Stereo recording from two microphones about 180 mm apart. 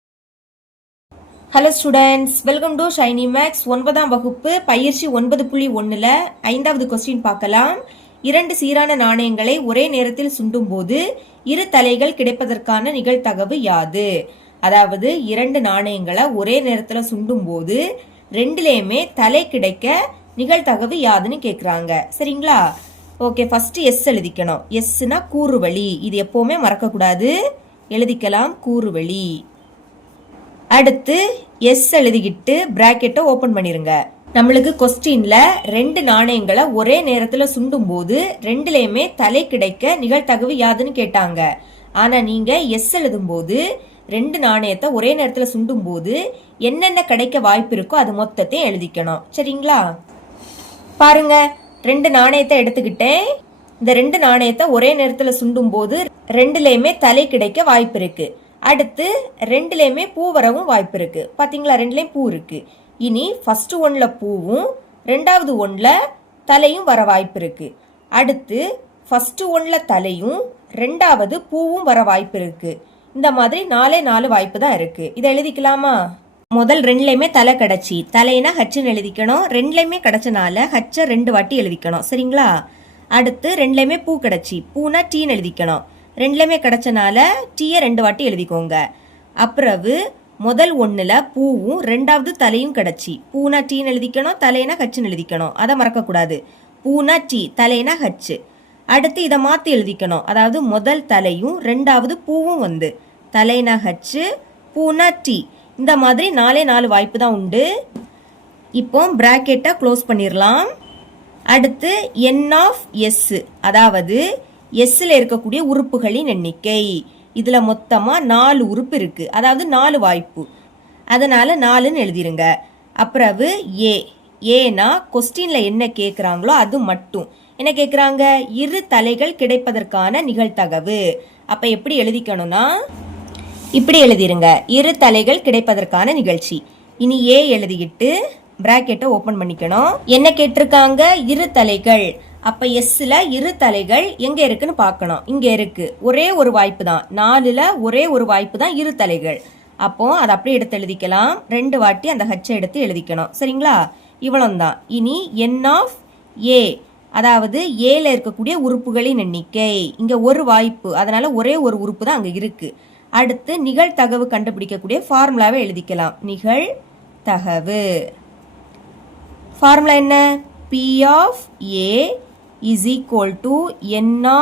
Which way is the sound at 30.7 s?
35° left (ahead or behind).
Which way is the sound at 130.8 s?
35° right (ahead or behind).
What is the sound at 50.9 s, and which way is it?
A woman's voice, 25° left (ahead or behind).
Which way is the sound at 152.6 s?
35° right (ahead or behind).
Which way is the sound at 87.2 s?
40° right (ahead or behind).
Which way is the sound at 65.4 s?
30° left (ahead or behind).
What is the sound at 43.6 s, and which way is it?
A woman's voice, 35° left (ahead or behind).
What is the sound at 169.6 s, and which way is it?
A woman's voice, 30° right (ahead or behind).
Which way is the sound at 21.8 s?
30° left (ahead or behind).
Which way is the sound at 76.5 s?
35° right (ahead or behind).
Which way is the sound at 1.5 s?
30° left (ahead or behind).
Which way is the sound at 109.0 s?
45° right (ahead or behind).